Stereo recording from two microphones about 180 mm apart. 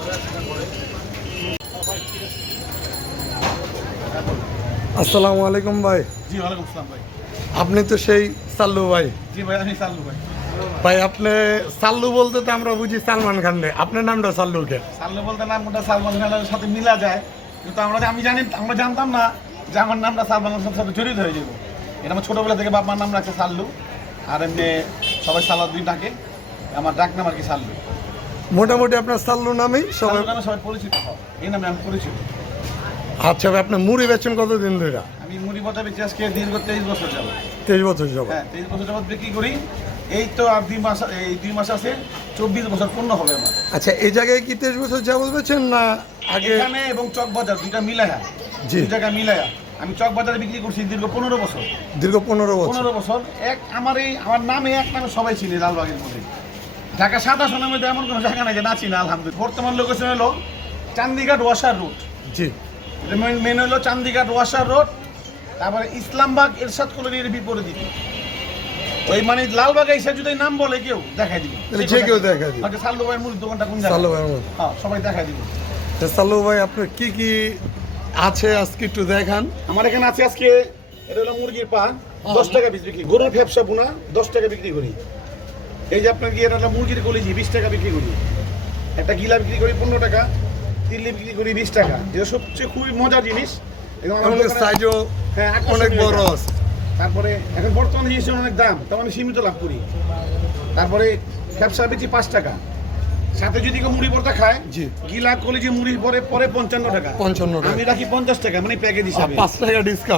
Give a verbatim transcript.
আসসালামু আলাইকুম ভাই। জি ওয়ালাইকুম আসসালাম ভাই। আপনি তো সেই সাল্লু ভাই? জি ভাই আমি সাল্লু ভাই। ভাই আপনি সাল্লু বলতে তো আমরা বুঝি সালমান খান, নেই আপনার নামটা সাল্লু কে? সাল্লু বলতে নামটা সালমান খানের সাথে মিলা যায়, কিন্তু আমরা আমি জানি আমরা জানতাম না যে আমার নামটা সালমান খানের সাথে জড়িত হয়ে যাবো। এটা আমার ছোটোবেলা থেকে বাবার নাম রাখছে সাল্লু, আর এমনি সবাই সালাউদ্দিন ডাকে, আমার ডাক নাম আর কি সাল্লু। মোটামুটি আপনার সাল্লু নামেই সবাই সবাই পরিচিত, এই নামে আমি পরিচিত। আচ্ছা ভাই, আপনার মুড়ি বেচছেন কতদিন ধরে? আমি মুড়ি বটা বেচি আজকে দীর্ঘ তেইশ বছর যাবো। তেইশ বছর যাবো? হ্যাঁ তেইশ বছর যাবত বিক্রি করি। এই তো আর দুই মাস, এই দুই মাস আছে চব্বিশ বছর পূর্ণ হবে আমার। আচ্ছা এই জায়গায় কি তেইশ বছর যাবত বেচেন না আগে? এখানে এবং চক বাজার দুইটা মিলায়া, জি দুই জায়গায় মিলায়া আমি চক বাজারে বিক্রি করছি দীর্ঘ পনেরো বছর। দীর্ঘ পনেরো বছর পনেরো বছর এক আমার এই আমার নামে এক নামে সবাই চিনি লালবাগের মধ্যে। ঢাকা সাদা সোনার মধ্যে এমন কোনো জায়গা নাই যে না চিনি আলহামদুলিল্লাহ। বর্তমান লোকেশন হলো চান্দিঘাট ওয়াসার রোড। জি মেন হলো চান্দিঘাট ওয়াসার রোড, তারপরে ইসলামবাগ এরশাদ কলোনির বিপরীতে। ওই মানে লালবাগে এসে যদি নাম বলে কেউ দেখাই দিবে, যে কেউ দেখাই দিবে। সাল্লু ভাইয়ের মুড়ির দোকানটা কোন জায়গায়? সাল্লু ভাইয়ের মুড়ি, হ্যাঁ সবাই দেখাই দিবে। সাল্লু ভাই আপনার কি কি আছে আজকে একটু দেখান। আমার এখানে আছে আজকে এটা হলো মুরগির পা, দশ টাকা পিস বিক্রি। গরুর ফ্যাপসা বোনা দশ টাকা বিক্রি করি। এই যে আপনার কি এটা হলো মুরগির কলিজি বিশ টাকা বিক্রি করি। একটা গিলা বিক্রি করি পনেরো টাকা, তিল্লি বিক্রি করি বিশ টাকা। যেটা সবচেয়ে খুবই মজার জিনিস, সাইজও হ্যাঁ অনেক বড় আছে। তারপরে এখন বর্তমানে জিনিসের অনেক দাম, তখন আমি সীমিত লাভ করি। তারপরে ফ্যাপসা বেচি পাঁচ টাকা, সাথে যদি কেউ মুড়ি ভর্তা খায় জি গিলা কলিজি মুড়ির পরে পরে পঞ্চান্ন টাকা। পঞ্চান্ন টাকা আমি রাখি পঞ্চাশ টাকা, মানে প্যাকেজ হিসাবে পাঁচ টাকা ডিসকাউন্ট।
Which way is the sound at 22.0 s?
Centre (ahead or behind).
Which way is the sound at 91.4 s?
45° right (ahead or behind).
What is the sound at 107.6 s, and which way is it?
A man's voice, 40° right (ahead or behind).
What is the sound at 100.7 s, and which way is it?
A man's voice, 55° right (ahead or behind).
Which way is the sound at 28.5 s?
10° left (ahead or behind).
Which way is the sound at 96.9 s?
50° right (ahead or behind).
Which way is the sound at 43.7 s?
20° left (ahead or behind).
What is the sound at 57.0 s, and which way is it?
A man's voice, 5° left (ahead or behind).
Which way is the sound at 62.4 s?
15° left (ahead or behind).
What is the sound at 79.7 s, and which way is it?
A man's voice, 55° right (ahead or behind).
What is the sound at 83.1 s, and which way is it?
Speech, 40° right (ahead or behind).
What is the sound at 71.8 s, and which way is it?
Speech, 20° left (ahead or behind).